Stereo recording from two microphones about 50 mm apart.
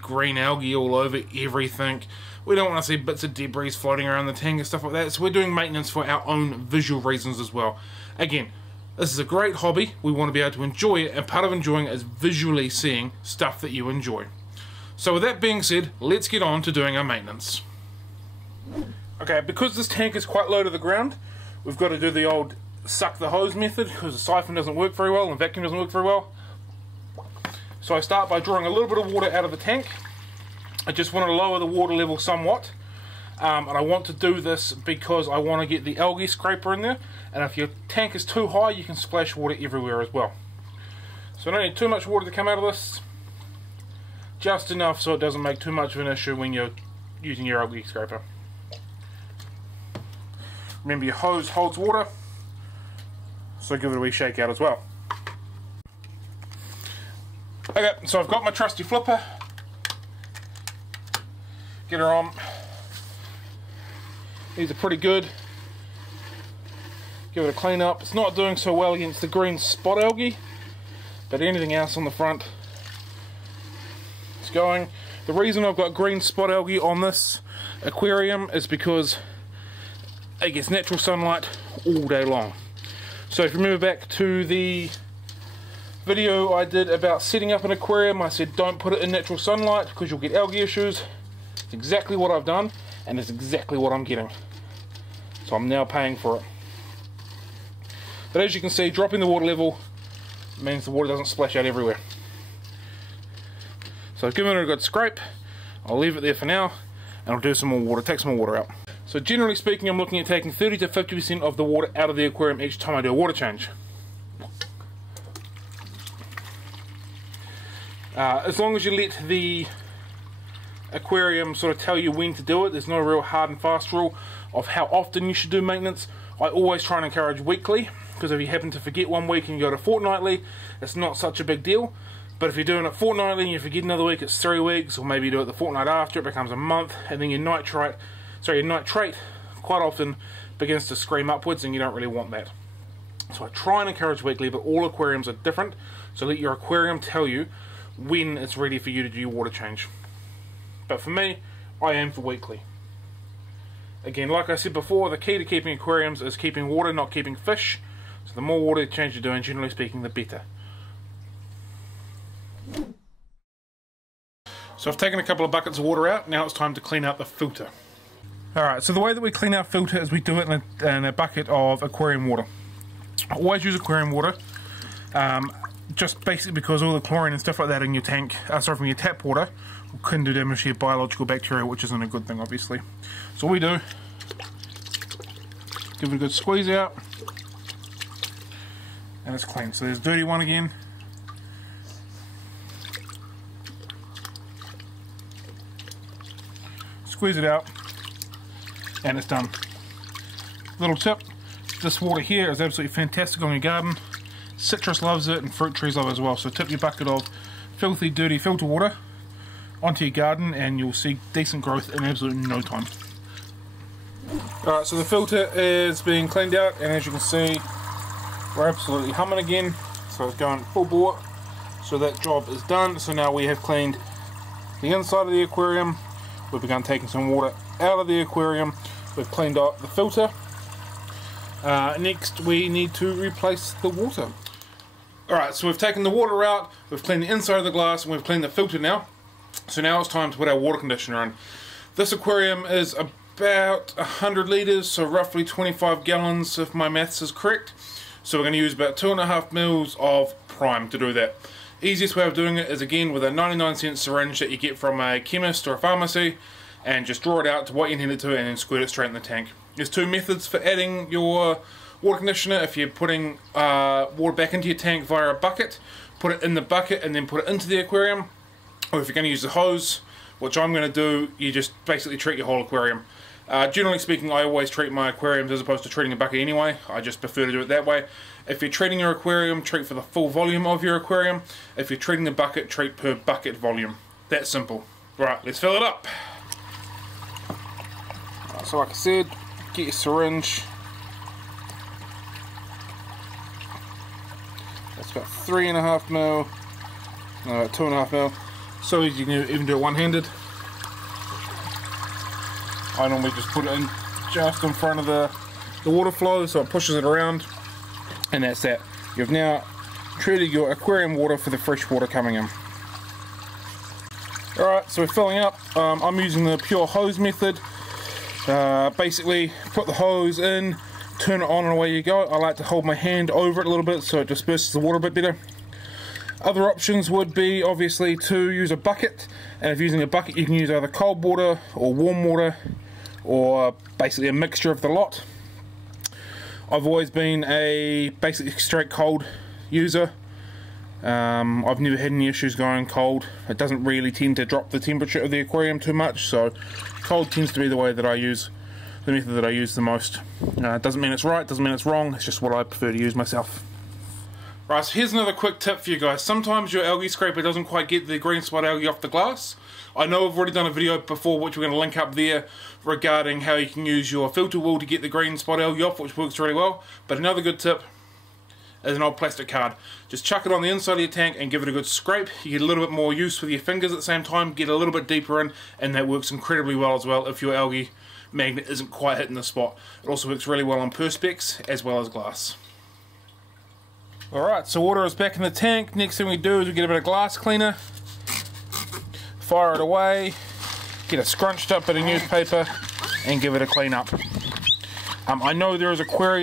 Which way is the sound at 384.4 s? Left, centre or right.
Centre.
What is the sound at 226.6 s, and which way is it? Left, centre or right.
Speech, centre.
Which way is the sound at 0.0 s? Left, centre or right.
Centre.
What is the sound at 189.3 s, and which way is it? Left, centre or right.
Speech, right.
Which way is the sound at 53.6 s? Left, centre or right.
Right.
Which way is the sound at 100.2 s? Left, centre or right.
Centre.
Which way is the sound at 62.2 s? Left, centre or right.
Centre.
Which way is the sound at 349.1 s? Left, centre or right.
Centre.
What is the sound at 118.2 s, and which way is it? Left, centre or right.
Speech, right.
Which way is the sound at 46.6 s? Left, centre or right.
Right.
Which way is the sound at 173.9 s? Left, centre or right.
Right.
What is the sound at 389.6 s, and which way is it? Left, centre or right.
Speech, centre.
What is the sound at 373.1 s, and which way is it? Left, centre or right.
Speech, centre.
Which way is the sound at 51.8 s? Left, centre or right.
Right.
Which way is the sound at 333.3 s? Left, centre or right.
Centre.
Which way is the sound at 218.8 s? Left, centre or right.
Centre.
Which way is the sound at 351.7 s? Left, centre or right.
Centre.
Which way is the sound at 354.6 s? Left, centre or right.
Centre.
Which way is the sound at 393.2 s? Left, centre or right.
Centre.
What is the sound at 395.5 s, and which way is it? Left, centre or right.
Speech, right.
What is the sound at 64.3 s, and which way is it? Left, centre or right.
Speech, centre.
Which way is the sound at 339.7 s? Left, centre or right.
Centre.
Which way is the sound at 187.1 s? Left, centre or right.
Centre.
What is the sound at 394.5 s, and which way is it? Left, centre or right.
Rodents, left.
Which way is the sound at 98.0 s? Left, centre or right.
Centre.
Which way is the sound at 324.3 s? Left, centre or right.
Centre.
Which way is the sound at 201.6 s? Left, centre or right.
Centre.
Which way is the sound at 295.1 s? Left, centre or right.
Centre.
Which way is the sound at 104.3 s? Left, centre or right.
Right.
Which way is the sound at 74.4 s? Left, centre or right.
Centre.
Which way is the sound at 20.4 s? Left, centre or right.
Right.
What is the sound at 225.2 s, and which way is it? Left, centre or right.
Speech, centre.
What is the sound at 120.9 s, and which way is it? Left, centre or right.
Speech, right.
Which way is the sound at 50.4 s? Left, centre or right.
Right.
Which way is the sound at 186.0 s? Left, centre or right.
Centre.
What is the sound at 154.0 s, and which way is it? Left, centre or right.
Speech, right.